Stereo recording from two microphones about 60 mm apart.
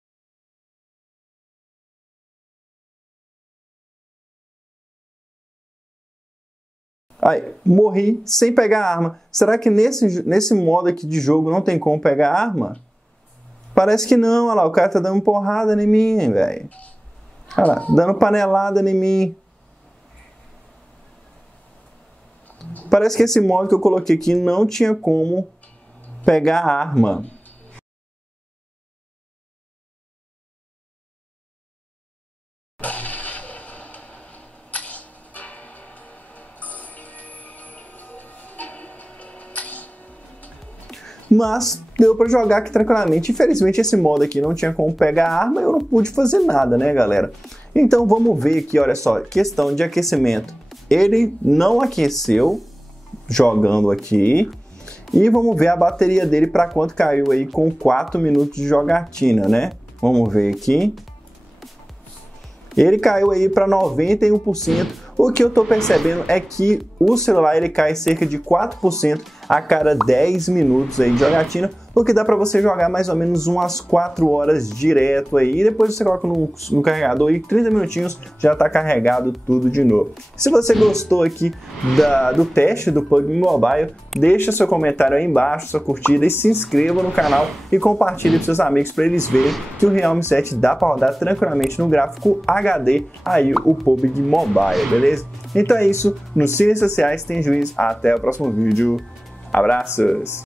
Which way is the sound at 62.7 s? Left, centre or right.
Centre.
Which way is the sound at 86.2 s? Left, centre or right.
Left.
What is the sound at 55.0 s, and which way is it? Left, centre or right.
A woman's voice, centre.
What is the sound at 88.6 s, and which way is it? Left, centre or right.
Speech, centre.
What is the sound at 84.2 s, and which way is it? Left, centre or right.
Speech, left.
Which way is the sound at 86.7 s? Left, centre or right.
Centre.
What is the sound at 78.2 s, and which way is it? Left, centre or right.
Speech, centre.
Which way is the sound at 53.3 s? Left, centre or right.
Centre.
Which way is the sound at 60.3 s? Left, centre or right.
Centre.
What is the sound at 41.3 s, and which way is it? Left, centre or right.
A woman's voice, centre.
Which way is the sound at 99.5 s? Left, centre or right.
Left.